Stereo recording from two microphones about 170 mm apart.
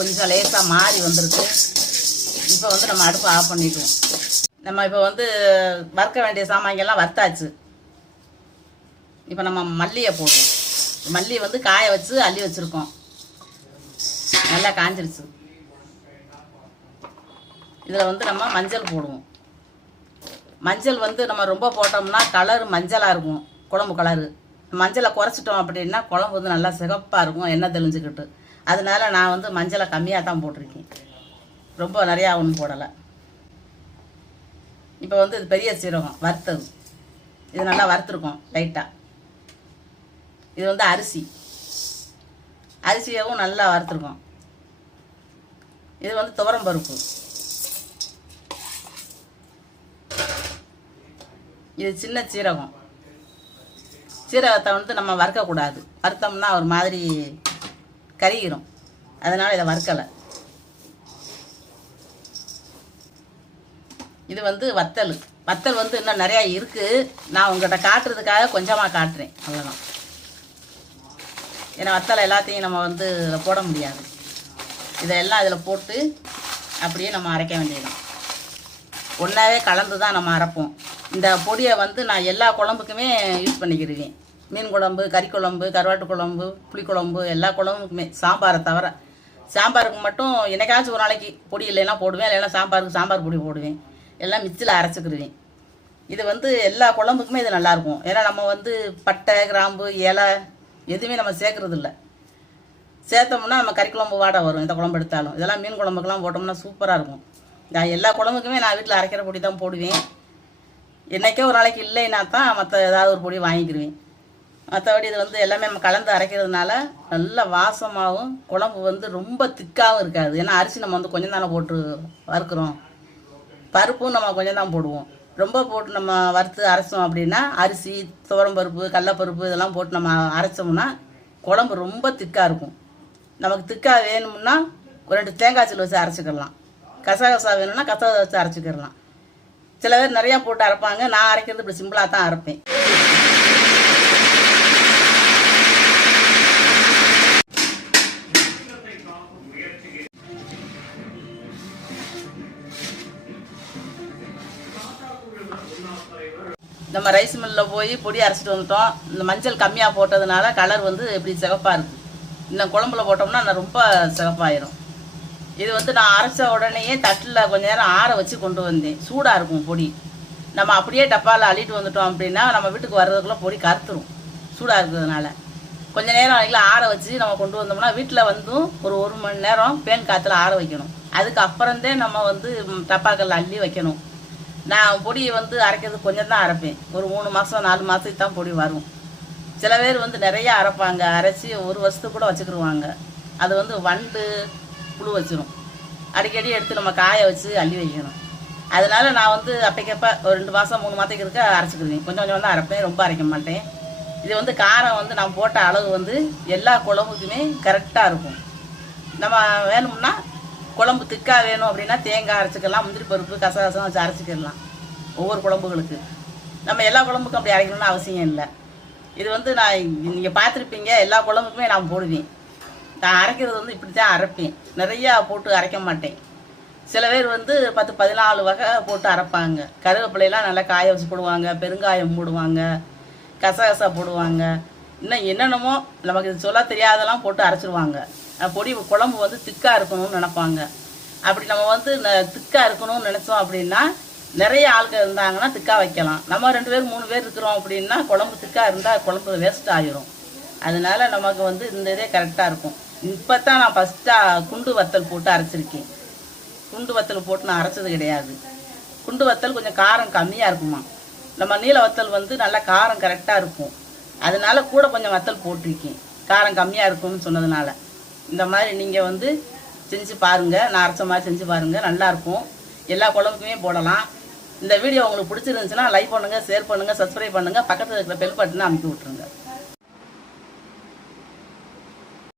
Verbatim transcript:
கொஞ்சம் லேசாக மாறி வந்துருக்கு. இப்போ வந்து நம்ம அடுப்பு ஆஃப் பண்ணிடுவோம். நம்ம இப்போ வந்து வறுக்க வேண்டிய சாமான்கள்லாம் வறுத்தாச்சு. இப்போ நம்ம மல்லியை போடுவோம். மல்லி வந்து காய வச்சு அள்ளி வச்சுருக்கோம். நல்லா காஞ்சிருச்சு. இதில் வந்து நம்ம மஞ்சள் போடுவோம். மஞ்சள் வந்து நம்ம ரொம்ப போட்டோம்னா கலர் மஞ்சளாக இருக்கும், குழம்பு கலரு. மஞ்சளை குறைச்சிட்டோம் அப்படின்னா குழம்பு வந்து நல்லா சிகப்பாக இருக்கும், எண்ணெய் தெளிஞ்சுக்கிட்டு. அதனால நான் வந்து மஞ்சளை கம்மியாக தான் போட்டிருக்கேன், ரொம்ப நிறையா ஒன்றும் போடலை. இப்போ வந்து இது பெரிய சீரகம் வறுத்தது, இது நல்லா வறுத்துருக்கோம் லைட்டாக. இது வந்து அரிசி, அரிசியவும் நல்லா வறுத்துருக்கோம். இது வந்து துவரம் பருப்பு, இது சின்ன சீரகம். சீரகத்தை வந்து நம்ம வறுக்கக்கூடாது, வறுத்தோம்னா ஒரு மாதிரி கரிகிரும், அதனால் இதை வறுக்கலை. இது வந்து வத்தல். வத்தல் வந்து இன்னும் நிறையா இருக்குது, நான் உங்கள்கிட்ட காட்டுறதுக்காக கொஞ்சமாக காட்டுறேன், அவ்வளோதான். ஏன்னா வத்தலை எல்லாத்தையும் நம்ம வந்து போட முடியாது. இதெல்லாம் இதில் போட்டு அப்படியே நம்ம அரைக்க வேண்டியது. ஒன்றாவே கலந்து தான் நம்ம அரைப்போம். இந்த பொடியை வந்து நான் எல்லா குழம்புக்குமே யூஸ் பண்ணிக்கிடுவேன். மீன் குழம்பு, கறி குழம்பு, கருவாட்டு குழம்பு, புளிக்குழம்பு, எல்லா குழம்புக்குமே, சாம்பாரை தவிர. சாம்பாருக்கு மட்டும் என்னைக்காச்சும் ஒரு நாளைக்கு பொடி இல்லைன்னா போடுவேன், இல்லைன்னா சாம்பாருக்கு சாம்பார் பொடி போடுவேன். எல்லாம் மிக்சியில் அரைச்சிக்கிடுவேன். இது வந்து எல்லா குழம்புக்குமே இது நல்லாயிருக்கும். ஏன்னா நம்ம வந்து பட்டை, கிராம்பு, இலை எதுவுமே நம்ம சேர்க்குறது இல்லை. சேர்த்தோம்னா நம்ம கறி குழம்பு வாடை வரும். இந்த குழம்பு எடுத்தாலும் இதெல்லாம் மீன் குழம்புக்கெல்லாம் போட்டோம்னா சூப்பராக இருக்கும். நான் எல்லா குழம்புக்குமே நான் வீட்டில் அரைக்கிற பொடி தான் போடுவேன். என்றைக்கே ஒரு நாளைக்கு இல்லைன்னா தான் மற்ற ஏதாவது ஒரு பொடி வாங்கிக்கிடுவேன். மற்றபடி இது வந்து எல்லாமே நம்ம கலந்து அரைக்கிறதுனால நல்ல வாசமாகவும், குழம்பு வந்து ரொம்ப திக்காகவும் இருக்காது. ஏன்னா அரிசி நம்ம வந்து கொஞ்சம் தானே போட்டு வறுக்கிறோம், பருப்பும் நம்ம கொஞ்சம் தான் போடுவோம். ரொம்ப போட்டு நம்ம வறுத்து அரைச்சோம் அப்படின்னா அரிசி, துவரம் பருப்பு, கடலப்பருப்பு இதெல்லாம் போட்டு நம்ம அரைச்சோம்னா குழம்பு ரொம்ப திக்காக இருக்கும். நமக்கு திக்காக வேணும்னா ஒரு ரெண்டு தேங்காய் சில்லு வச்சு அரைச்சிக்கிடலாம். கசகசா வேணும்னா கசகசா வச்சு அரைச்சிக்கிடலாம். சில பேர் நிறையா போட்டு அரைப்பாங்க, நான் அரைக்கிறது இப்படி சிம்பிளாக தான் அரைப்பேன். நம்ம ரைஸ் மில்லில் போய் பொடி அரைச்சிட்டு வந்துட்டோம். இந்த மஞ்சள் கம்மியாக போட்டதுனால கலர் வந்து இப்படி சிகப்பாக இருக்குது. இன்னும் குழம்புல போட்டோம்னா நான் ரொம்ப சிகப்பாயிரும். இது வந்து நான் அரைச்ச உடனேயே தட்டில் கொஞ்ச நேரம் ஆற வச்சு கொண்டு வந்தேன். சூடாக இருக்கும் பொடி. நம்ம அப்படியே டப்பாவில் அள்ளிட்டு வந்துட்டோம் அப்படின்னா நம்ம வீட்டுக்கு வர்றதுக்குள்ளே பொடி கருத்துரும், சூடாக இருக்கிறதுனால. கொஞ்சம் நேரம் அதில் ஆற வச்சு நம்ம கொண்டு வந்தோம்னா வீட்டில் வந்தும் ஒரு ஒரு மணி நேரம் பேன் காற்றுல ஆற வைக்கணும். அதுக்கு அப்புறந்தே நம்ம வந்து டப்பாக்களில் அள்ளி வைக்கணும். நான் பொடியை வந்து அரைக்கிறது கொஞ்சம் தான் அரைப்பேன். ஒரு மூணு மாதம் நாலு மாதத்துக்கு தான் பொடி வரும். சில பேர் வந்து நிறையா அரைப்பாங்க, அரைச்சி ஒரு வருஷத்துக்கு கூட வச்சுக்கிடுவாங்க. அது வந்து வண்டு புழு வச்சிடும். அடிக்கடி எடுத்து நம்ம காய வச்சு அள்ளி வைக்கணும். அதனால நான் வந்து அப்பைக்கப்போ ஒரு ரெண்டு மாதம் மூணு மாதத்துக்கு இருக்க அரைச்சிக்கிடுவேன். கொஞ்சம் கொஞ்சம் தான் அரைப்பேன், ரொம்ப அரைக்க மாட்டேன். இது வந்து காரம் வந்து நான் போட்ட அளவு வந்து எல்லா குழம்புக்குமே கரெக்டாக இருக்கும். நம்ம வேணும்னா குழம்பு திக்காக வேணும் அப்படின்னா தேங்காய் அரைச்சிக்கலாம், முந்திரி பருப்பு, கசகசம் வச்சு அரைச்சிக்கிடலாம் ஒவ்வொரு குழம்புகளுக்கு. நம்ம எல்லா குழம்புக்கும் அப்படி அரைக்கணும்னு அவசியம் இல்லை. இது வந்து நான் நீங்கள் பார்த்துருப்பீங்க, எல்லா குழம்புக்குமே நான் போடுவேன். நான் அரைக்கிறது வந்து இப்படி தான் அரைப்பேன், நிறையா போட்டு அரைக்க மாட்டேன். சில பேர் வந்து பத்து பதினாலு வகை போட்டு அரைப்பாங்க. கருவேப்பிலையெல்லாம் நல்லா காய வச்சு போடுவாங்க, பெருங்காயம் போடுவாங்க, கசகசா போடுவாங்க, இன்னும் என்னென்னமோ நமக்கு இது சொல்ல தெரியாதெல்லாம் போட்டு அரைச்சிடுவாங்க. பொடி குழம்பு வந்து திக்காக இருக்கணும்னு நினைப்பாங்க. அப்படி நம்ம வந்து திக்காக இருக்கணும்னு நினச்சோம் அப்படின்னா நிறைய ஆட்கள் இருந்தாங்கன்னா திக்காக வைக்கலாம். நம்ம ரெண்டு பேர் மூணு பேர் இருக்கிறோம் அப்படின்னா குழம்பு திக்காக இருந்தால் குழம்பு வேஸ்ட் ஆகிரும். அதனால நமக்கு வந்து இந்த இதே கரெக்டாக இருக்கும். இப்போ தான் நான் ஃபஸ்ட்டாக குண்டு வத்தல் போட்டு அரைச்சிருக்கேன். குண்டு வத்தல் போட்டு நான் அரைச்சது கிடையாது. குண்டு வத்தல் கொஞ்சம் காரம் கம்மியாக இருக்குமா. நம்ம நீல வத்தல் வந்து நல்லா காரம் கரெக்டாக இருக்கும். அதனால கூட கொஞ்சம் வத்தல் போட்டிருக்கேன், காரம் கம்மியாக இருக்கும்னு சொன்னதுனால. இந்த மாதிரி நீங்கள் வந்து செஞ்சு பாருங்கள், நான் அரைச்ச மாதிரி செஞ்சு பாருங்கள், நல்லாயிருக்கும். எல்லா குழம்புக்குமே போடலாம். இந்த வீடியோ உங்களுக்கு பிடிச்சிருந்துச்சுன்னா லைக் பண்ணுங்கள், ஷேர் பண்ணுங்கள், சப்ஸ்கிரைப் பண்ணுங்கள், பக்கத்தில் இருக்கிற பெல் பட்டனை அமுக்கி விட்ருங்க.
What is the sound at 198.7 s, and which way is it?
Speech, 5° left (ahead or behind).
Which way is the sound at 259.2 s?
5° left (ahead or behind).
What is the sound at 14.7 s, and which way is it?
Speech, centre (ahead or behind).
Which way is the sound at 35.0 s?
10° left (ahead or behind).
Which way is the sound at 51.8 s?
5° left (ahead or behind).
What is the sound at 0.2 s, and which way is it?
Speech, 15° left (ahead or behind).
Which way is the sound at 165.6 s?
Centre (ahead or behind).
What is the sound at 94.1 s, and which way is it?
Speech, 10° left (ahead or behind).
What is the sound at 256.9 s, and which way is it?
A woman's voice, 5° left (ahead or behind).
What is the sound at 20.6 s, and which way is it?
Speech, 10° left (ahead or behind).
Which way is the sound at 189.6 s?
5° left (ahead or behind).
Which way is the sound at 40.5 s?
10° left (ahead or behind).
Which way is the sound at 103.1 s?
15° left (ahead or behind).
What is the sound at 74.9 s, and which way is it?
Speech, centre (ahead or behind).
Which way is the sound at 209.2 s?
10° left (ahead or behind).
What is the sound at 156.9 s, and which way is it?
Speech, centre (ahead or behind).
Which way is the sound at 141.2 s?
10° left (ahead or behind).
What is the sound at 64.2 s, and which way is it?
Speech, 5° right (ahead or behind).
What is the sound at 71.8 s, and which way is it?
A man's voice, 5° left (ahead or behind).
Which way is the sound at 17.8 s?
Centre (ahead or behind).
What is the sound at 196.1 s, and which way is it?
Speech, 5° left (ahead or behind).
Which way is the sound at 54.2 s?
5° left (ahead or behind).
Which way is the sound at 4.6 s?
Centre (ahead or behind).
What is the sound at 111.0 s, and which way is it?
Speech, 15° left (ahead or behind).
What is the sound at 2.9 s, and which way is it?
Speech, 25° left (ahead or behind).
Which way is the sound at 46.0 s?
10° left (ahead or behind).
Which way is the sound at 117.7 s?
10° left (ahead or behind).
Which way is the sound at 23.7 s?
15° left (ahead or behind).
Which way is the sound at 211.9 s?
10° left (ahead or behind).